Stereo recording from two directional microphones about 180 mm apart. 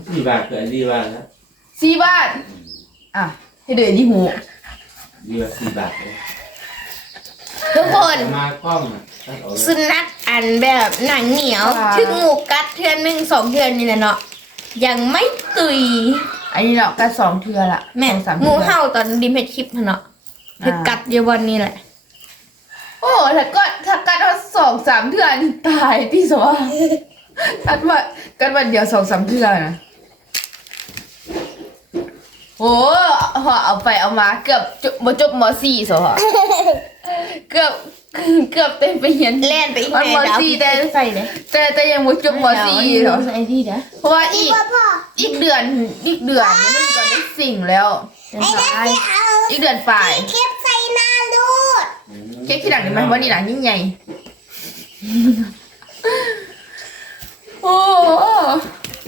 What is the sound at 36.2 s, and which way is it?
Speech, 25° right (ahead or behind).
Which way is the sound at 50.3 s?
40° right (ahead or behind).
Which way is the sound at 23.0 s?
20° left (ahead or behind).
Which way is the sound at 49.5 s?
20° left (ahead or behind).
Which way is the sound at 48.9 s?
40° right (ahead or behind).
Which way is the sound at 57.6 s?
20° left (ahead or behind).